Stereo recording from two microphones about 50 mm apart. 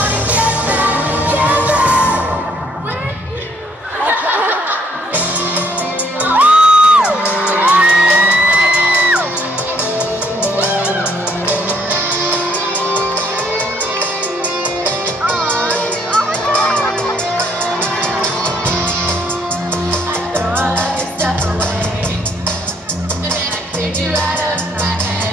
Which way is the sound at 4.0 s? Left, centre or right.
Right.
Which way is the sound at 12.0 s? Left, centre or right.
Right.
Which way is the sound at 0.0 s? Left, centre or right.
Right.